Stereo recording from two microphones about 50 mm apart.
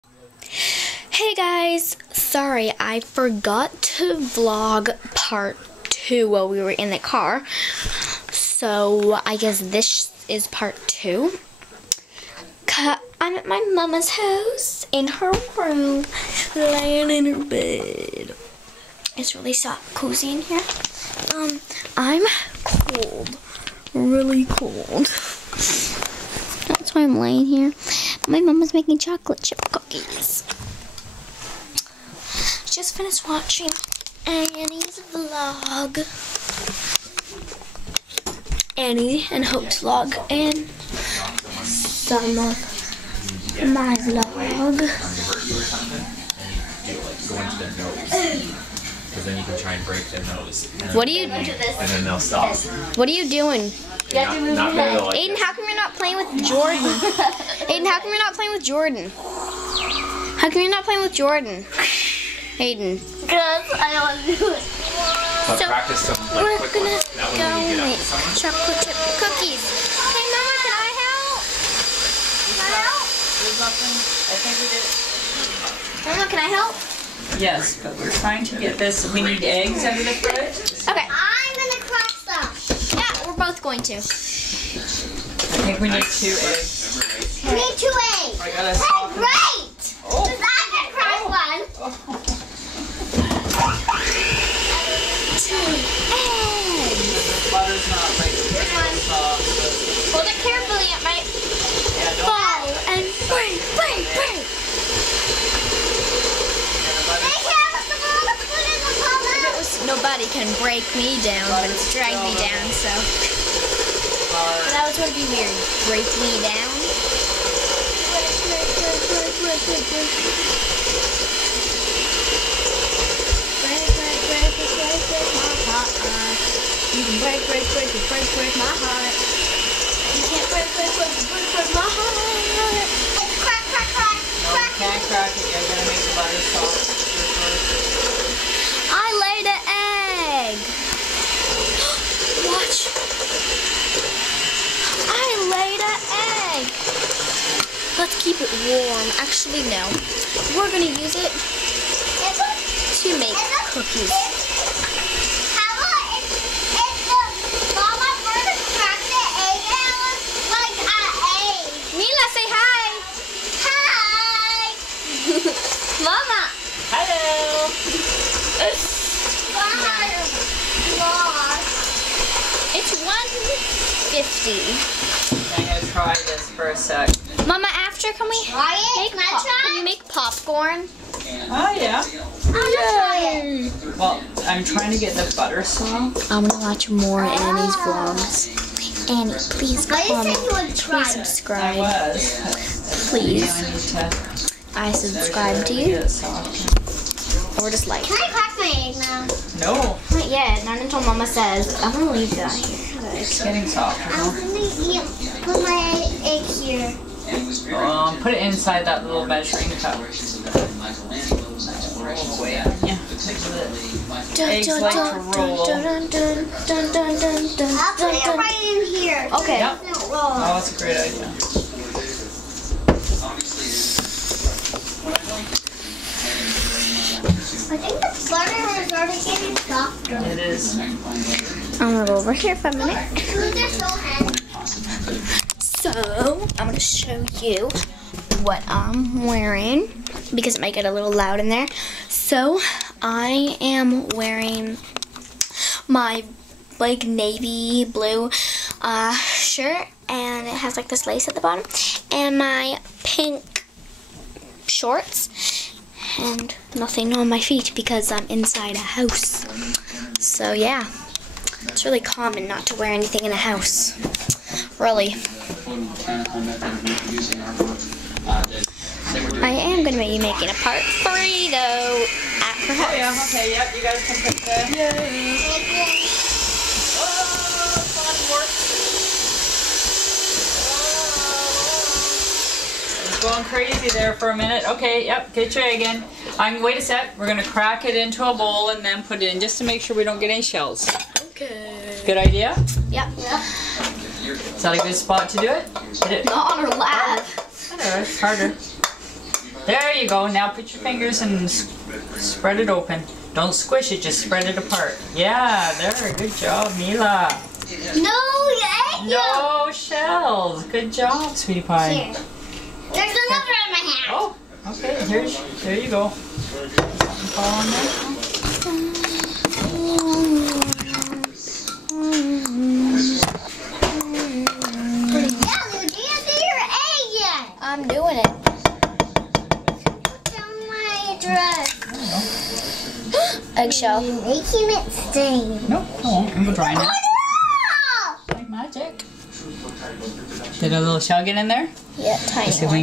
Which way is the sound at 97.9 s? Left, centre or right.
Centre.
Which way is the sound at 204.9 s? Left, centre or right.
Centre.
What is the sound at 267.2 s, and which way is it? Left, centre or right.
Speech, centre.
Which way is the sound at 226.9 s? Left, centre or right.
Right.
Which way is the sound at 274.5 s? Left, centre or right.
Centre.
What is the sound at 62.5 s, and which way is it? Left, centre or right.
A child's voice, centre.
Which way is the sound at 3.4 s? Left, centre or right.
Centre.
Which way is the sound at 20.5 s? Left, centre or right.
Left.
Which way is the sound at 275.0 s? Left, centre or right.
Centre.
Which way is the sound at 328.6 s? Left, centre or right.
Centre.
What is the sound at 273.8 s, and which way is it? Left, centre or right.
Speech, right.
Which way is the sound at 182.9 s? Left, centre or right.
Centre.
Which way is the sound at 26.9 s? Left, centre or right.
Centre.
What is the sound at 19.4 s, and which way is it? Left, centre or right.
Speech, centre.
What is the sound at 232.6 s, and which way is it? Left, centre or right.
Speech, centre.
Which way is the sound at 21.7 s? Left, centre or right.
Right.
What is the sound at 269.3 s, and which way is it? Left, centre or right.
Speech, right.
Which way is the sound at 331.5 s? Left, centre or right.
Centre.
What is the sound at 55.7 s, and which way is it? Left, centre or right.
A child's voice, right.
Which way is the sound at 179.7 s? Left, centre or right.
Centre.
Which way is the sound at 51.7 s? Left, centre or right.
Right.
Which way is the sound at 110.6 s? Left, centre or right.
Centre.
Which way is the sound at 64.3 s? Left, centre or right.
Right.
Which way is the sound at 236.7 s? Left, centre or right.
Centre.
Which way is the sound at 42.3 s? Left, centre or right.
Right.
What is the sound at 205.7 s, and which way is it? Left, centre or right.
Child singing, right.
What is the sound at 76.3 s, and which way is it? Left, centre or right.
A child's voice, centre.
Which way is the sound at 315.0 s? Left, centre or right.
Centre.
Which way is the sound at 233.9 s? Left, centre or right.
Centre.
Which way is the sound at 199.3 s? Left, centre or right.
Centre.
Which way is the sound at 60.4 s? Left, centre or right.
Centre.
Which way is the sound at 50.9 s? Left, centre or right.
Centre.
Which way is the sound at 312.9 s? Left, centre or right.
Centre.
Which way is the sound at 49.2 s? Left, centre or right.
Right.